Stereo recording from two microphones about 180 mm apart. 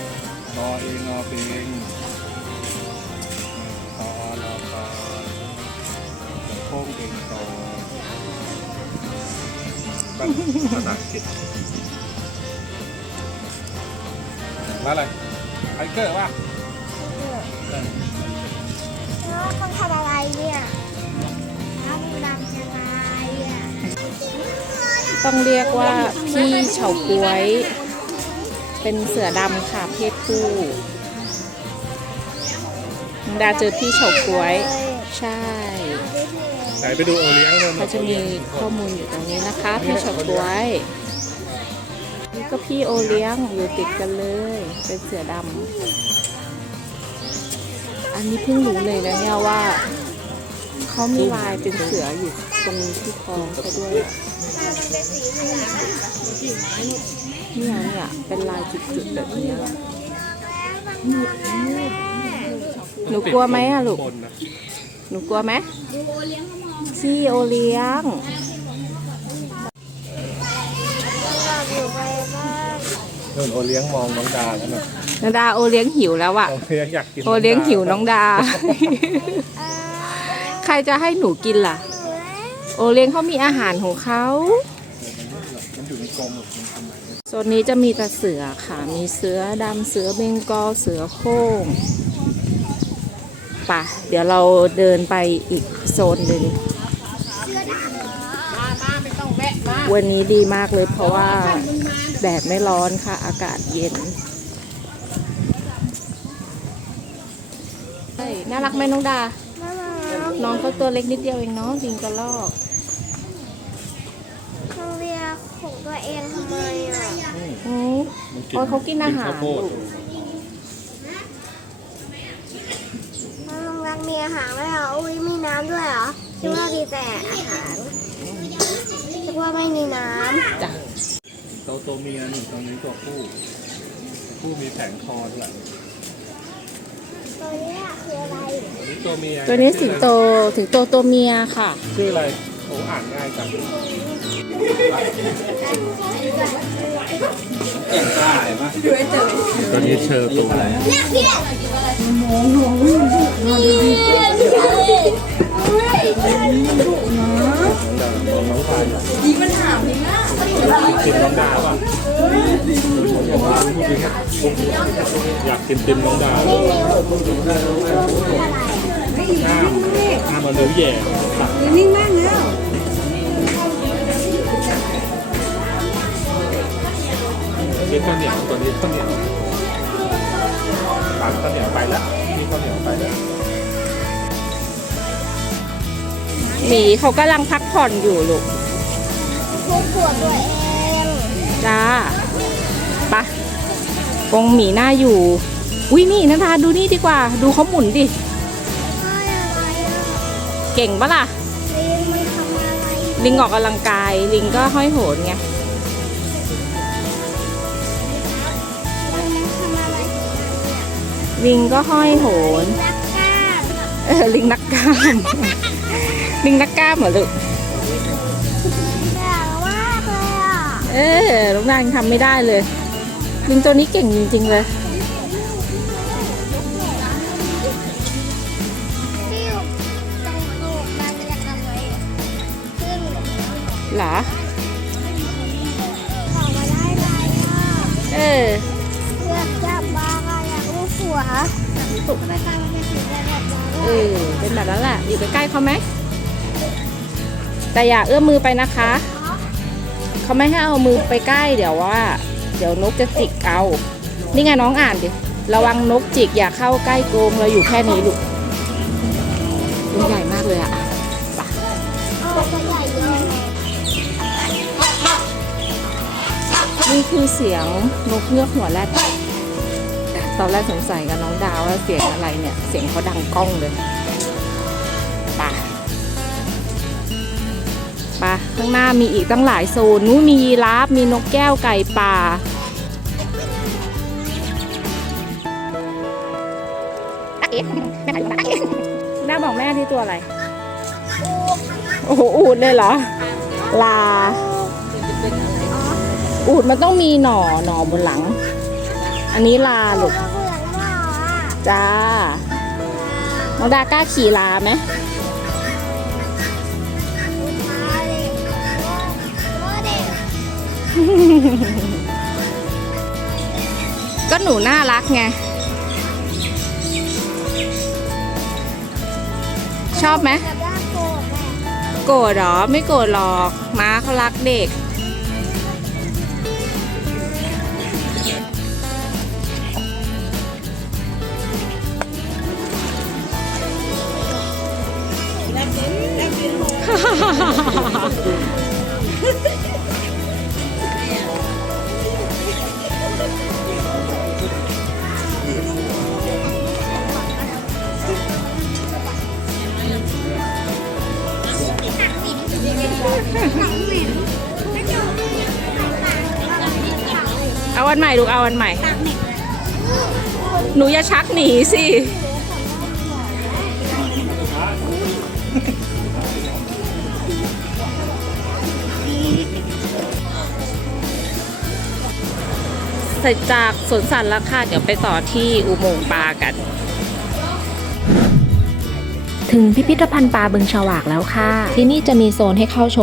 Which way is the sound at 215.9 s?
10° right (ahead or behind).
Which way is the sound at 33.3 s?
Centre (ahead or behind).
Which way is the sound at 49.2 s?
10° right (ahead or behind).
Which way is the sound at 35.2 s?
Centre (ahead or behind).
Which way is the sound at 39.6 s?
Centre (ahead or behind).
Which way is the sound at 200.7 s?
Centre (ahead or behind).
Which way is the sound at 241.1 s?
Centre (ahead or behind).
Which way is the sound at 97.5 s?
60° left (ahead or behind).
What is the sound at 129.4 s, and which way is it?
A woman's voice, 20° left (ahead or behind).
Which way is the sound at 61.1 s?
45° left (ahead or behind).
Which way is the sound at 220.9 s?
20° left (ahead or behind).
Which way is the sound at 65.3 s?
10° right (ahead or behind).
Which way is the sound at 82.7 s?
5° left (ahead or behind).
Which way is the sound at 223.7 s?
20° left (ahead or behind).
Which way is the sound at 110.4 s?
10° right (ahead or behind).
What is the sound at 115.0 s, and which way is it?
Child singing, 10° left (ahead or behind).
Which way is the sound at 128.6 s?
20° left (ahead or behind).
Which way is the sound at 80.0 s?
5° left (ahead or behind).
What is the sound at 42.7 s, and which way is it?
Speech, 10° right (ahead or behind).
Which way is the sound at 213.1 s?
50° right (ahead or behind).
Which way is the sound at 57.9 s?
10° right (ahead or behind).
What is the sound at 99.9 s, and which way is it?
Speech, 15° left (ahead or behind).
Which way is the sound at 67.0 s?
15° right (ahead or behind).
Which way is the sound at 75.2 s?
10° left (ahead or behind).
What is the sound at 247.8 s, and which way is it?
Speech, 5° left (ahead or behind).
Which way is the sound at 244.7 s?
5° right (ahead or behind).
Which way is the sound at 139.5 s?
15° left (ahead or behind).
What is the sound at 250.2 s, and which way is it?
Speech, 5° left (ahead or behind).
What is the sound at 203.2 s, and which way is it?
Speech, centre (ahead or behind).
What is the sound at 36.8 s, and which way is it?
Speech, 60° right (ahead or behind).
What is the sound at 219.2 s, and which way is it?
Cat, centre (ahead or behind).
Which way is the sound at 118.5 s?
10° right (ahead or behind).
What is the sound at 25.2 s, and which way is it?
Speech, centre (ahead or behind).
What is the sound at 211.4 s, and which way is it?
Speech, 10° right (ahead or behind).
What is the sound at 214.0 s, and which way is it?
Speech, 15° right (ahead or behind).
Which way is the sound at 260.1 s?
5° right (ahead or behind).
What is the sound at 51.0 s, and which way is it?
Speech, 10° right (ahead or behind).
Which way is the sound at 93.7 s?
10° left (ahead or behind).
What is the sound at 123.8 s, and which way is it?
A child's voice, 15° left (ahead or behind).